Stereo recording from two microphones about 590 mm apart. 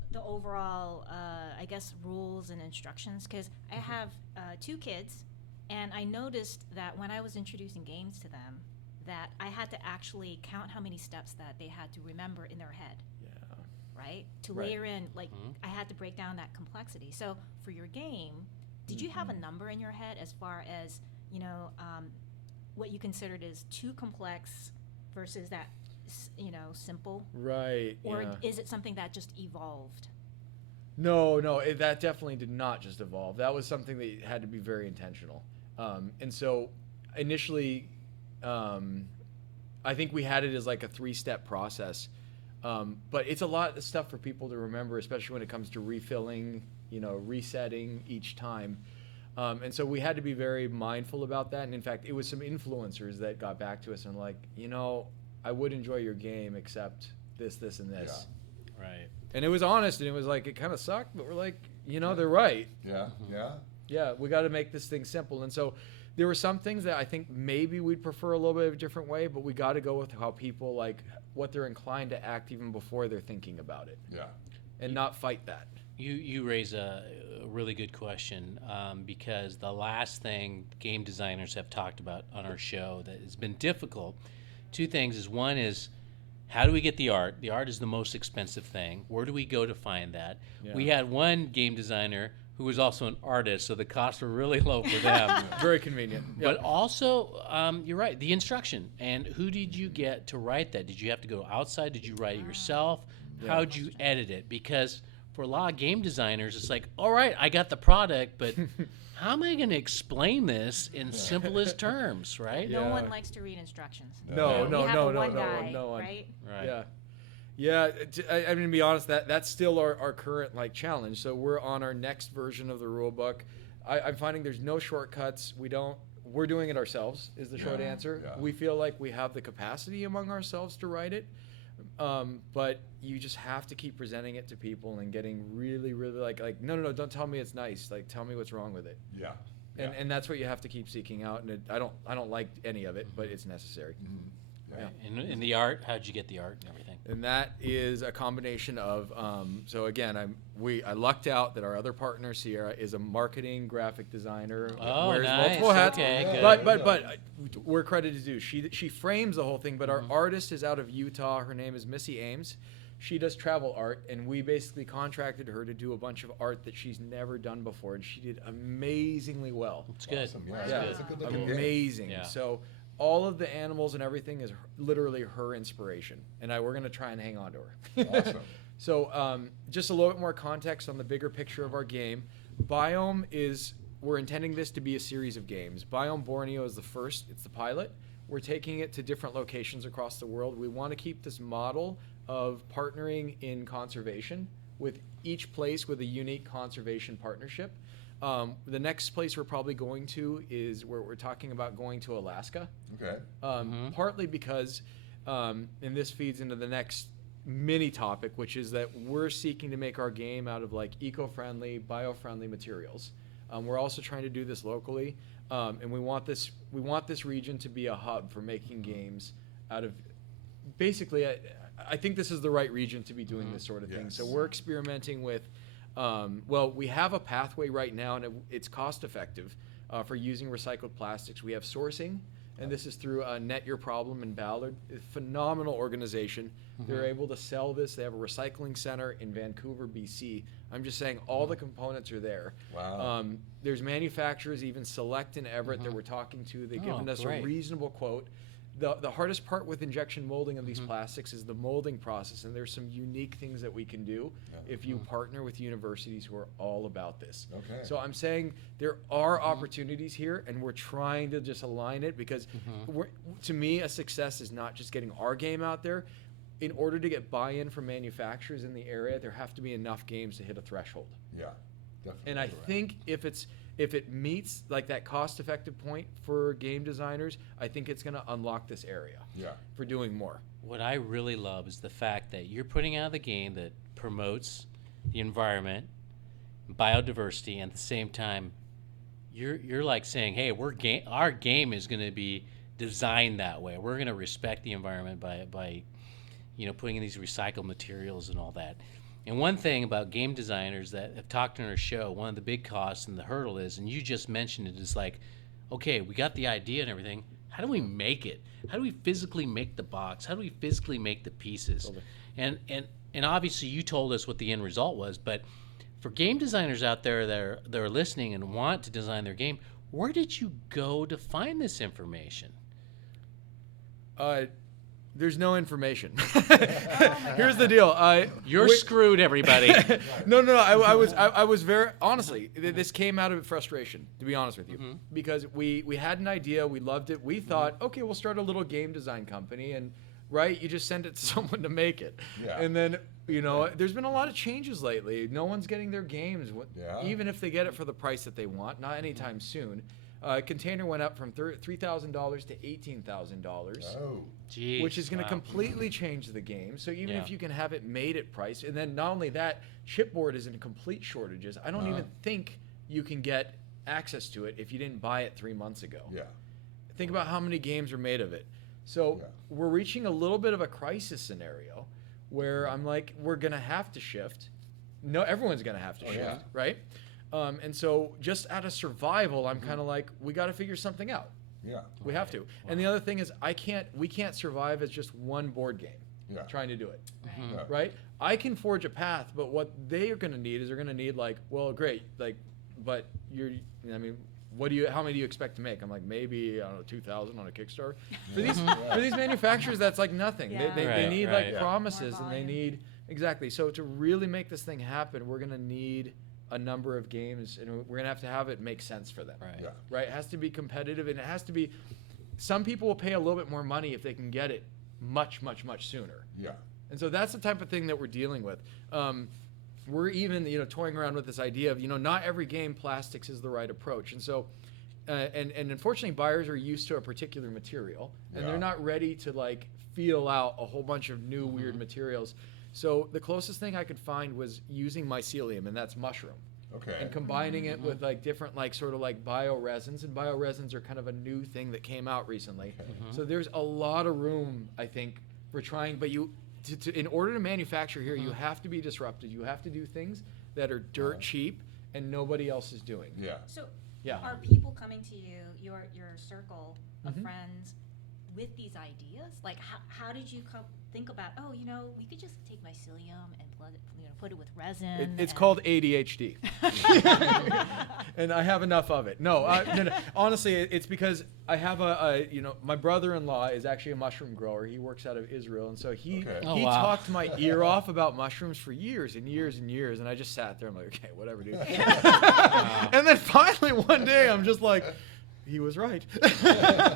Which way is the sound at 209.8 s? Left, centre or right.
Right.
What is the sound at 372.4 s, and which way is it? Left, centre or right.
Speech, right.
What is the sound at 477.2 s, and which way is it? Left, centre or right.
Speech, right.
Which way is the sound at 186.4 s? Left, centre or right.
Right.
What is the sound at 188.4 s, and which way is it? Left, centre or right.
Speech, right.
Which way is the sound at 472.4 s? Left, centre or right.
Right.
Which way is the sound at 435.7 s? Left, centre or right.
Right.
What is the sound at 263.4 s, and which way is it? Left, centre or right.
Speech, right.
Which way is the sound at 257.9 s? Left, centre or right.
Right.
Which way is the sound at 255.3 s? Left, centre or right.
Right.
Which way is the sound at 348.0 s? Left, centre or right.
Right.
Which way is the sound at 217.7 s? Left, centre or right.
Right.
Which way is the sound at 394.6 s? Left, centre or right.
Right.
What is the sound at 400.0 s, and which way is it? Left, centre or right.
Speech, right.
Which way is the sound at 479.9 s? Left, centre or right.
Right.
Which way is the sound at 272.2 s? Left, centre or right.
Right.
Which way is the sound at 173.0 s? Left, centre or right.
Right.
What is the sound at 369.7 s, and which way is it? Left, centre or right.
A man's voice, right.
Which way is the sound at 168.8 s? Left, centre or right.
Right.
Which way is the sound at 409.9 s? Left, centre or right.
Right.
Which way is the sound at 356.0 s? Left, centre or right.
Right.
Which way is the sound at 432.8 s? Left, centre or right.
Right.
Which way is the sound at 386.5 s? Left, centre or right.
Right.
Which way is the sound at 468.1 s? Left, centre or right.
Right.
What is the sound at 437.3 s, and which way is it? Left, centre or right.
Speech, right.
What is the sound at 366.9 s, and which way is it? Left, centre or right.
A man's voice, right.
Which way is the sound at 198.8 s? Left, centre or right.
Right.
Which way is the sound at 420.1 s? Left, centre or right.
Right.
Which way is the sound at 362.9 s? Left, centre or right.
Right.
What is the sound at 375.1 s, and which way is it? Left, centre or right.
Speech, right.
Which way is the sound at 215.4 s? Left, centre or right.
Right.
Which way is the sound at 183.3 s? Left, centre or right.
Right.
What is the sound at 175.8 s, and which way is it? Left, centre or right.
Speech, right.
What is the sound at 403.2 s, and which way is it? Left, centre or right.
Speech, right.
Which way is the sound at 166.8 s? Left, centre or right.
Right.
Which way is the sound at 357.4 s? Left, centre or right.
Right.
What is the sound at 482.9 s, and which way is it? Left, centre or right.
Speech, right.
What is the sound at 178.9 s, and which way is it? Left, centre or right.
Speech, right.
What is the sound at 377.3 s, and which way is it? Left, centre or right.
Speech, right.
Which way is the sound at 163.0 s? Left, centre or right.
Right.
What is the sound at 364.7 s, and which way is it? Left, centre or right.
A man's voice, right.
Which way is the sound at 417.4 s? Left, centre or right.
Right.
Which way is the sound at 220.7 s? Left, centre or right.
Right.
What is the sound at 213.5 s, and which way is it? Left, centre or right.
A man's voice, right.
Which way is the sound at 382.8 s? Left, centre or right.
Right.